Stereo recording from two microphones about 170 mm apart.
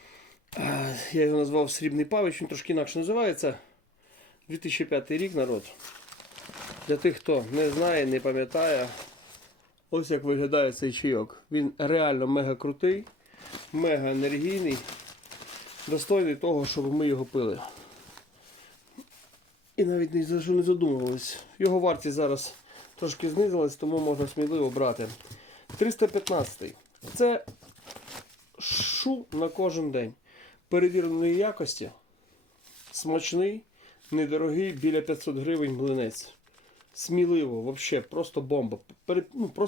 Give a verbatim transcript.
Я його назвав Срібний Павич, він трошки інакше називається. дві тисячі п'ятий рік, народ. Для тих, хто не знає, не пам'ятає, ось як виглядає цей чайок. Він реально мега крутий, мега енергійний, достойний того, щоб ми його пили. І навіть ні за що не задумувались. Його вартість зараз трошки знизилась, тому можна сміливо брати. триста п'ятнадцятий. Це шу на кожен день. Перевіреної якості, смачний, недорогий, біля п'ятсот гривень млинець. Сміливо, взагалі, просто бомба. Пере, ну, просто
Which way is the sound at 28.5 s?
40° left (ahead or behind).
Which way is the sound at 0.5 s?
50° left (ahead or behind).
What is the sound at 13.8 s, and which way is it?
Speech, 55° left (ahead or behind).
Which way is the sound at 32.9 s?
40° left (ahead or behind).